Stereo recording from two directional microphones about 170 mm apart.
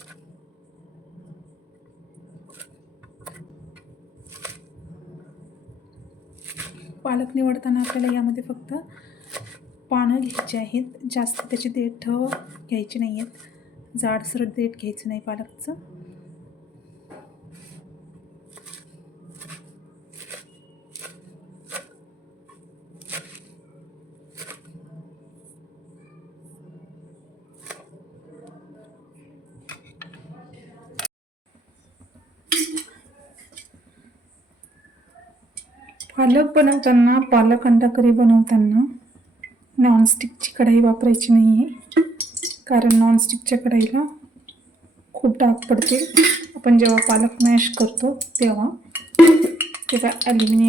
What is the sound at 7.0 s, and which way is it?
Speech, 70° left (ahead or behind).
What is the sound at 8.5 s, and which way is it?
A woman's voice, 85° left.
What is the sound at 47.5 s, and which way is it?
A woman's voice, 50° right (ahead or behind).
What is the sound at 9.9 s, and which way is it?
A woman's voice, 70° left (ahead or behind).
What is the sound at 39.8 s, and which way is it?
A woman's voice, 50° right (ahead or behind).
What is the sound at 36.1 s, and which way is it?
Speech, 65° right (ahead or behind).